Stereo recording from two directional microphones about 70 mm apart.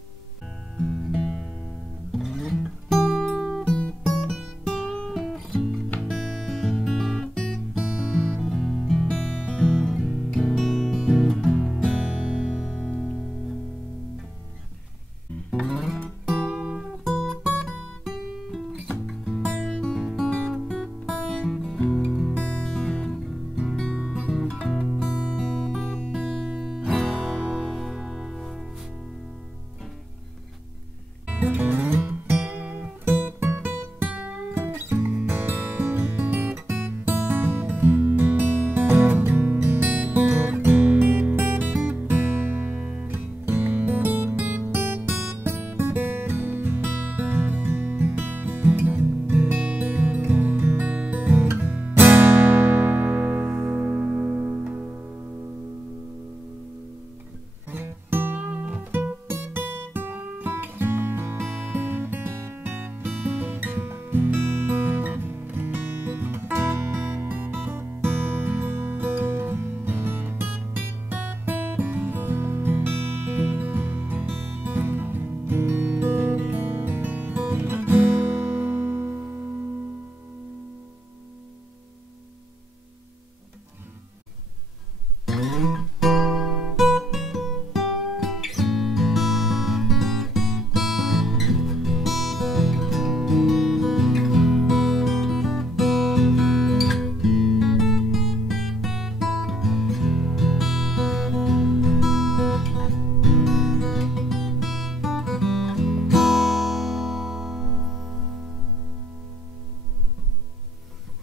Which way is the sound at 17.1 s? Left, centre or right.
Centre.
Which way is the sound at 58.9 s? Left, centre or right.
Right.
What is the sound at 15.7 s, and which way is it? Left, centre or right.
Music, centre.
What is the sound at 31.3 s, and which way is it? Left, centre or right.
Music, right.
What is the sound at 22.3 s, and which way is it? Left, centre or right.
Music, centre.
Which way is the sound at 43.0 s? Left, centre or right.
Right.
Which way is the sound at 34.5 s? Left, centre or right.
Right.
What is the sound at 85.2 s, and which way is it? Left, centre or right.
Music, centre.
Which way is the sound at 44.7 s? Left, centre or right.
Right.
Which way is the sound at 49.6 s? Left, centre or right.
Right.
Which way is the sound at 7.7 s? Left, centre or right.
Centre.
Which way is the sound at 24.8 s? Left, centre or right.
Centre.